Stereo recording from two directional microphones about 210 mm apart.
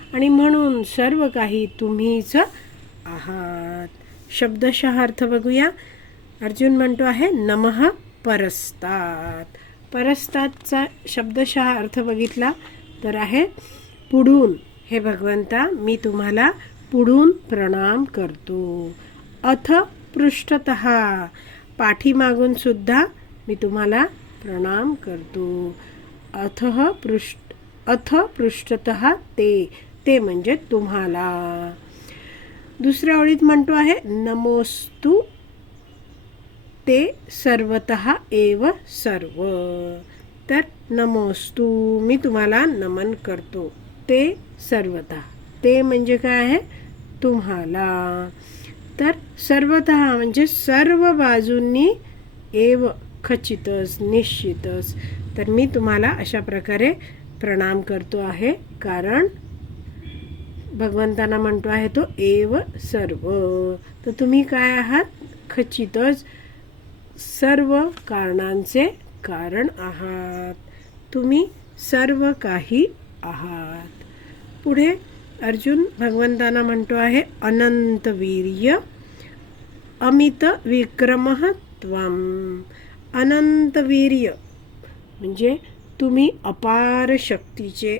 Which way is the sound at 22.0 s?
50° left (ahead or behind).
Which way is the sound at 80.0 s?
45° left (ahead or behind).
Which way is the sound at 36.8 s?
45° left (ahead or behind).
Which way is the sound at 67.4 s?
40° left (ahead or behind).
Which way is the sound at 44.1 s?
45° left (ahead or behind).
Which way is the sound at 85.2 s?
35° left (ahead or behind).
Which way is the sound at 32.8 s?
40° left (ahead or behind).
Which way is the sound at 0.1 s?
30° left (ahead or behind).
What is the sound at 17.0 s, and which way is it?
Speech, 40° left (ahead or behind).